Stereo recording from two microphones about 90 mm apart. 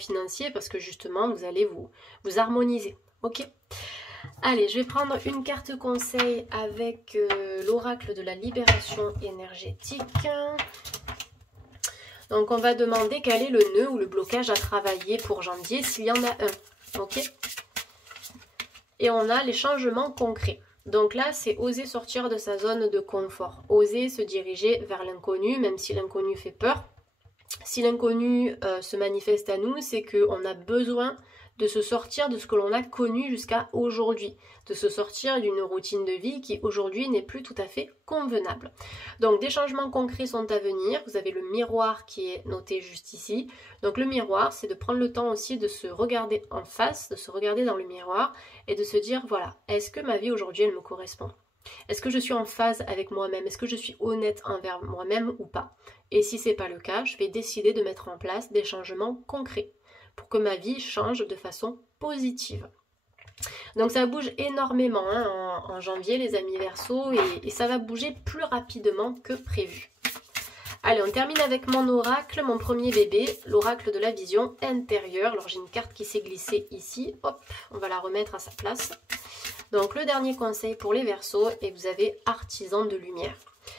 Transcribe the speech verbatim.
financier parce que justement vous allez vous, vous harmoniser. Ok. Allez, je vais prendre une carte conseil avec euh, l'oracle de la libération énergétique. Donc on va demander quel est le nœud ou le blocage à travailler pour janvier s'il y en a un. Ok. Et on a les changements concrets. Donc là, c'est oser sortir de sa zone de confort. Oser se diriger vers l'inconnu, même si l'inconnu fait peur. Si l'inconnu euh, se manifeste à nous, c'est qu'on a besoin de se sortir de ce que l'on a connu jusqu'à aujourd'hui, de se sortir d'une routine de vie qui aujourd'hui n'est plus tout à fait convenable. Donc des changements concrets sont à venir, vous avez le miroir qui est noté juste ici. Donc le miroir, c'est de prendre le temps aussi de se regarder en face, de se regarder dans le miroir et de se dire voilà, est-ce que ma vie aujourd'hui elle me correspond? Est-ce que je suis en phase avec moi-même? Est-ce que je suis honnête envers moi-même ou pas? Et si ce n'est pas le cas, je vais décider de mettre en place des changements concrets pour que ma vie change de façon positive. Donc ça bouge énormément hein, en, en janvier les amis Verseaux et, et ça va bouger plus rapidement que prévu. Allez, on termine avec mon oracle, mon premier bébé, l'oracle de la vision intérieure. Alors j'ai une carte qui s'est glissée ici, hop, on va la remettre à sa place. Donc le dernier conseil pour les Verseaux et vous avez artisan de lumière.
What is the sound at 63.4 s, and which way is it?
Speech, 5° left (ahead or behind).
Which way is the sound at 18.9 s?
5° right (ahead or behind).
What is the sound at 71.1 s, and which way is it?
Speech, centre (ahead or behind).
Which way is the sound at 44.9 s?
15° left (ahead or behind).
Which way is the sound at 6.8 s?
5° left (ahead or behind).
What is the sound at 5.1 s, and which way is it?
Speech, 15° right (ahead or behind).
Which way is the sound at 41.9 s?
5° right (ahead or behind).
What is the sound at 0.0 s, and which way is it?
Speech, centre (ahead or behind).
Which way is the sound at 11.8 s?
Centre (ahead or behind).